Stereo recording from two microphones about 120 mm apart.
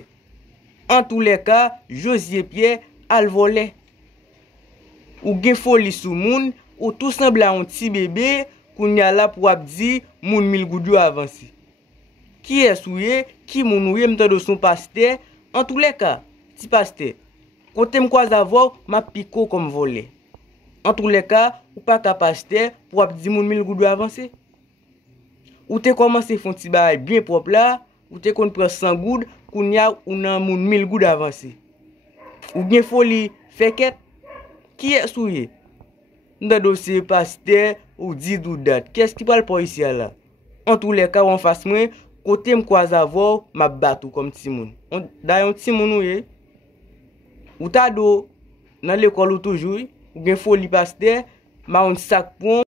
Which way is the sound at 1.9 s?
80° left.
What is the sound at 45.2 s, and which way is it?
Speech, 65° left (ahead or behind).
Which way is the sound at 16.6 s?
55° left (ahead or behind).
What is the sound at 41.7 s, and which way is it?
Speech, 70° left (ahead or behind).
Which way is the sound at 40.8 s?
85° left.